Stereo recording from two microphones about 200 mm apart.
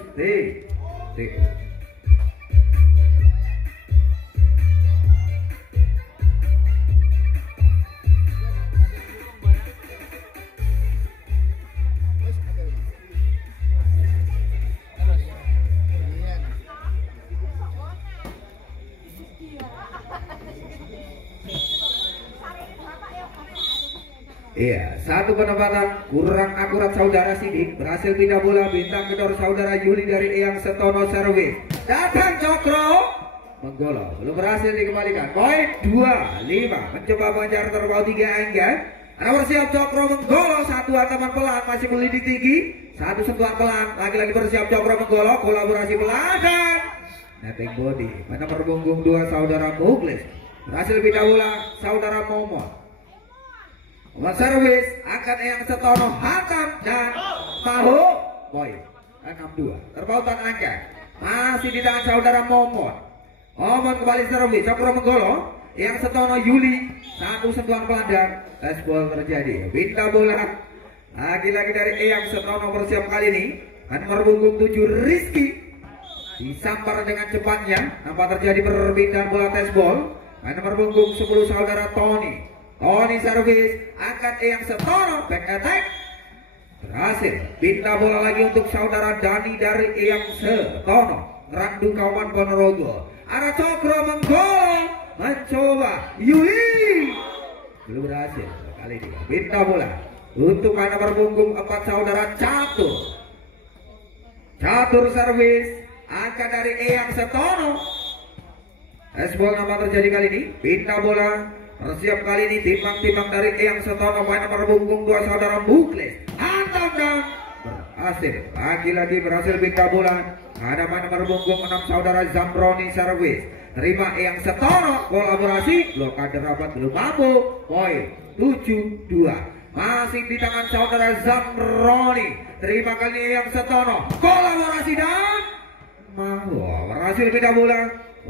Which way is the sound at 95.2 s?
55° right (ahead or behind).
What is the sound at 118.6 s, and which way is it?
A man's voice, 55° right (ahead or behind).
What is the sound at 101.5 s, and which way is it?
A man's voice, 55° right (ahead or behind).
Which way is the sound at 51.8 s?
55° right (ahead or behind).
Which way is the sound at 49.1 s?
55° right (ahead or behind).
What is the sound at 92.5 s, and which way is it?
A man's voice, 55° right (ahead or behind).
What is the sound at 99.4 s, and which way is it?
A man's voice, 55° right (ahead or behind).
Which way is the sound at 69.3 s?
55° right (ahead or behind).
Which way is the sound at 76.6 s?
55° right (ahead or behind).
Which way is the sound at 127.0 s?
55° right (ahead or behind).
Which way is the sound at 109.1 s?
55° right (ahead or behind).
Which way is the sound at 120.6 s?
55° right (ahead or behind).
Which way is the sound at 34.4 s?
55° right (ahead or behind).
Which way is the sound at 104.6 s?
55° right (ahead or behind).